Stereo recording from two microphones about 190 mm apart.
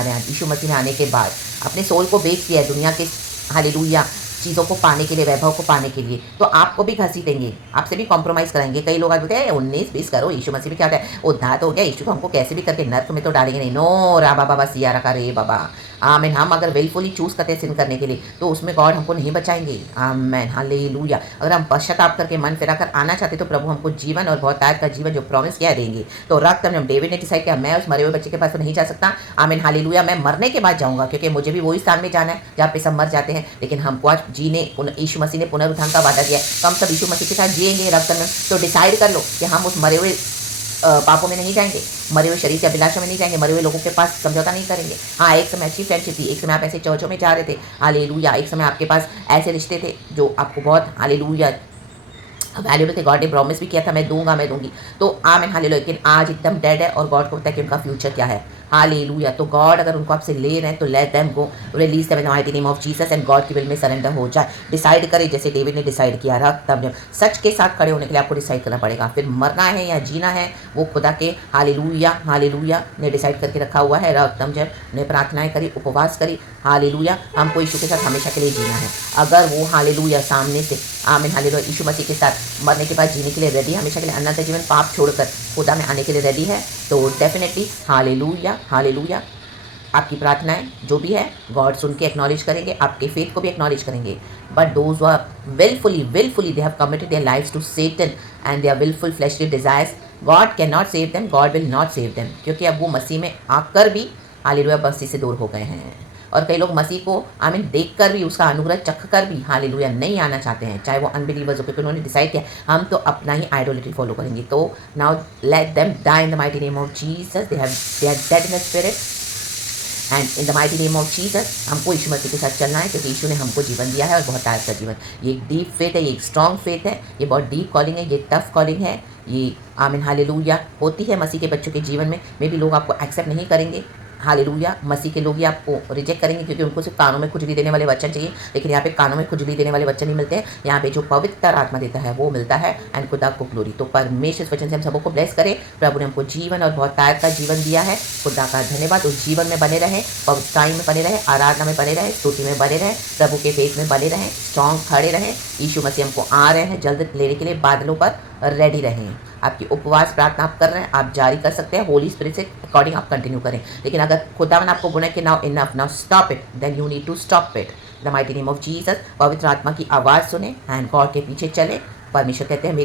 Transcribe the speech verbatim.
यीशु मसीह में आने के बाद अपने सोल को बेच दिया है दुनिया के हालेलुया चीज़ों को पाने के लिए, वैभव को पाने के लिए, तो आपको भी घसीटेंगे, आपसे भी कॉम्प्रोमाइज़ कराएंगे। कई लोग आज बोलते हैं उन्नीस बीस करो, यीशु मसीह में क्या होता है, उद्धार तो हो गया, यीशु तो हमको कैसे भी करके नर्क में तो डालेंगे नहीं। नो रा बाबा बा सिया रखा रे बाबा आमेन। हम अगर विलफुली चूज़ करते हैं सिन करने के लिए तो उसमें गॉड हमको नहीं बचाएंगे। Amen hallelujah. अगर हम पश्चाताप करके मन फिरा कर आना चाहते तो प्रभु हमको जीवन और बहुतायत का जीवन जो प्रॉमिस किया देंगे। तो रक्त में डेविड ने डिसाइड किया मैं उस मरे हुए बच्चे के पास तो नहीं जा सकता। Amen hallelujah. मैं मरने के बाद जाऊँगा क्योंकि मुझे भी वही स्थान में जाना है जहाँ पे सब मर जाते हैं। लेकिन हमको आज जीने यीशु मसीह ने पुनरुत्थान का वादा दिया तो हम सब यीशु मसीह के साथ जिएंगे रक्त में। तो डिसाइड कर लो कि हम उस मरे हुए पापों में नहीं जाएंगे, मरे हुए शरीर के अभिलाषा में नहीं जाएंगे, मरे हुए लोगों के पास समझौता नहीं करेंगे। हाँ एक समय अच्छी फ्रेंडशिप थी, एक समय आप ऐसे चर्चों में जा रहे थे हालेलुया, एक समय आपके पास ऐसे रिश्ते थे जो आपको बहुत हालेलुया वैल्यूबल थे। गॉड ने प्रॉमिस भी किया था मैं दूंगा मैं दूंगी, तो आमेन हालेलुया। लेकिन आज एकदम डेड है और गॉड को पता है कि उनका फ्यूचर क्या है हालेलुया। तो गॉड अगर उनको आपसे ले रहे हैं तो let them go, release them in the mighty name of Jesus and God की विल में सरेंडर हो जाए। डिसाइड करें जैसे डेविड ने डिसाइड किया रख तब सच के साथ खड़े होने के लिए आपको डिसाइड करना पड़ेगा। फिर मरना है या जीना है वो खुदा के हालेलुया हालेलुया ने डिसाइड करके रखा हुआ है। रख तम जब ने प्रार्थनाएं करी, उपवास करी हालेलुया, हमको यीशु के साथ हमेशा के लिए जीना है। अगर वो हालेलुया सामने से आमीन हालेलुया यीशु मसीह के साथ मरने के बाद जीने के लिए रेडी, हमेशा के लिए अनंत जीवन पाप छोड़कर खुदा में आने के लिए रेडी है, तो डेफिनेटली हालेलुया हालेलुया आपकी प्रार्थनाएं जो भी है गॉड सुन के एक्नॉलेज करेंगे, आपके फेथ को भी एक्नॉलेज करेंगे। But those who are willfully willfully they have committed their lives to Satan and their willful fleshly desires, God cannot save them, God will not save them, क्योंकि अब वो मसीह में आकर भी हालेलुया मसीह से दूर हो गए हैं। और कई लोग मसीह को आमीन देख कर भी, उसका अनुग्रह चख कर भी हालेलुया नहीं आना चाहते हैं, चाहे वो अनबिलीवर्स हो, क्योंकि उन्होंने डिसाइड किया हम तो अपना ही आइडोलिटी फॉलो करेंगे। तो now let them die in the mighty name of Jesus, they have they are dead in the spirit and in the mighty name of Jesus. हमको यीशु मसीह के साथ चलना है क्योंकि यीशु ने हमको जीवन दिया है और बहुत ताकत का जीवन। ये एक डीप फेथ है, ये एक स्ट्रॉन्ग फेथ है, ये बहुत डीप कॉलिंग है, ये टफ कॉलिंग है, ये आमीन हालेलुया होती है मसीह के बच्चों के जीवन में। मे भी लोग आपको एक्सेप्ट नहीं करेंगे हालेलुया, मसीह के लोग ही आपको रिजेक्ट करेंगे क्योंकि उनको सिर्फ कानों में खुजली देने वाले वचन चाहिए। लेकिन यहाँ पे कानों में खुजली देने वाले वचन नहीं मिलते हैं, यहाँ पे जो पवित्र आत्मा देता है वो मिलता है एंड खुदा को ग्लोरी। तो परमेश्वर इस वचन से हम सबको ब्लेस करें। प्रभु ने हमको जीवन और बहुत ताकत का जीवन दिया है, खुदा का धन्यवाद। उस जीवन में बने रहें, पवित्रताई में बने रहें, आराधना में बने रहें, स्तुति में बने रहें, प्रभु के फेथ में बने रहें, स्ट्रॉन्ग खड़े रहें। यीशु मसीह हमको आ रहे हैं जल्द लेने के लिए, बादलों पर रेडी रहें। आपकी उपवास प्रार्थना आप कर रहे हैं, आप जारी कर सकते हैं, होली स्पिरिट से अकॉर्डिंग आप कंटिन्यू करें। लेकिन अगर खुदावन आपको बोले कि now enough, now stop it, then you need to stop it the mighty name of Jesus. पवित्र आत्मा की आवाज़ सुने एंड गॉड के पीछे चले। परमेश्वर कहते हैं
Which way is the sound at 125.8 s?
30° right (ahead or behind).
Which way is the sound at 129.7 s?
25° right (ahead or behind).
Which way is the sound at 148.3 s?
30° right (ahead or behind).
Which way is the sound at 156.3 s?
25° right (ahead or behind).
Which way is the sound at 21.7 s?
25° right (ahead or behind).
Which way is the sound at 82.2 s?
25° right (ahead or behind).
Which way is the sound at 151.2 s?
25° right (ahead or behind).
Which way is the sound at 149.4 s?
25° right (ahead or behind).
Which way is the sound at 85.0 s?
30° right (ahead or behind).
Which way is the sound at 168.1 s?
30° right (ahead or behind).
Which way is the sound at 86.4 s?
25° right (ahead or behind).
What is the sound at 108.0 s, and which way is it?
A woman's voice, 25° right (ahead or behind).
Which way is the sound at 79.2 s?
25° right (ahead or behind).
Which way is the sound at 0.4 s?
30° right (ahead or behind).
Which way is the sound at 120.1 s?
25° right (ahead or behind).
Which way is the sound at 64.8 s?
30° right (ahead or behind).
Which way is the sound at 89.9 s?
25° right (ahead or behind).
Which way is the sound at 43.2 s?
25° right (ahead or behind).